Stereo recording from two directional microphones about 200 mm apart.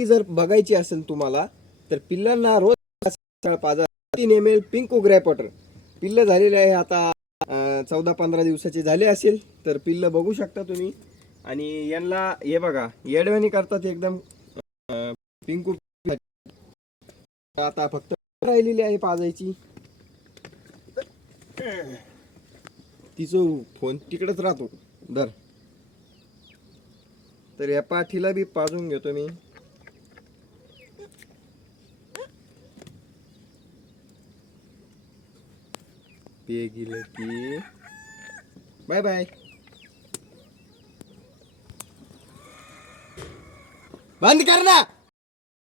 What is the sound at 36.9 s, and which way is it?
Chicken, 5° left (ahead or behind).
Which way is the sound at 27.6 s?
20° right (ahead or behind).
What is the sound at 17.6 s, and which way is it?
Speech, 35° right (ahead or behind).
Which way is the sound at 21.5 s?
30° left (ahead or behind).